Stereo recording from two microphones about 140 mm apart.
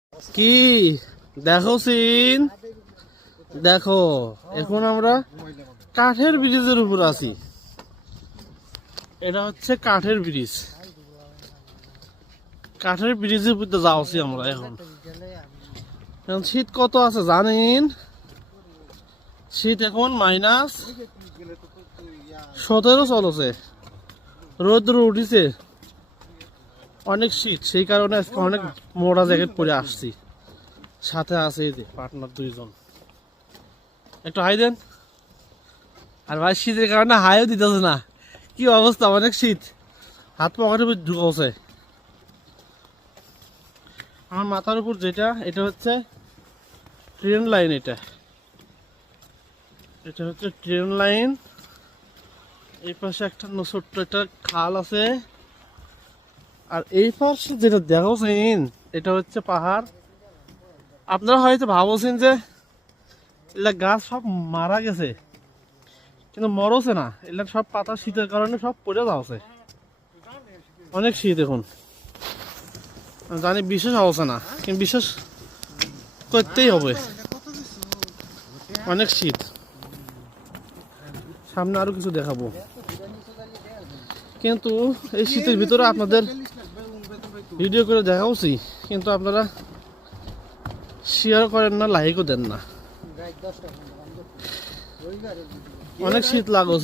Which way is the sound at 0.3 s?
25° left (ahead or behind).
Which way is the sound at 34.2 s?
15° left (ahead or behind).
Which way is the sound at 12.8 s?
20° left (ahead or behind).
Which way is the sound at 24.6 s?
20° left (ahead or behind).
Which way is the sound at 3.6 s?
25° left (ahead or behind).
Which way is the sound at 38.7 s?
20° left (ahead or behind).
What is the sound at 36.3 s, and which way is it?
Speech, 10° left (ahead or behind).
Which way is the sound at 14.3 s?
10° left (ahead or behind).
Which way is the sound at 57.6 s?
20° left (ahead or behind).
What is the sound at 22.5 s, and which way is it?
Speech, 35° left (ahead or behind).